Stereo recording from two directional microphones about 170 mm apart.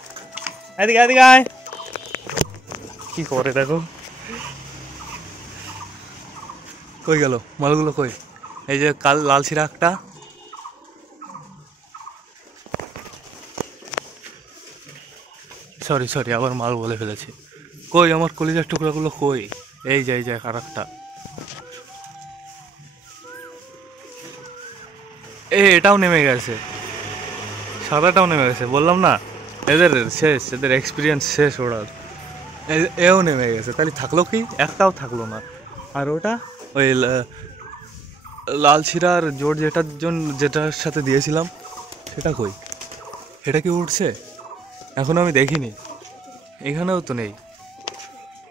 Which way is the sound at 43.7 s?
25° right (ahead or behind).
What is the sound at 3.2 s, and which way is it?
Speech, 10° right (ahead or behind).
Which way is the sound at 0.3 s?
10° right (ahead or behind).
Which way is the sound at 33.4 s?
35° right (ahead or behind).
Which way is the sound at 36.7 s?
15° right (ahead or behind).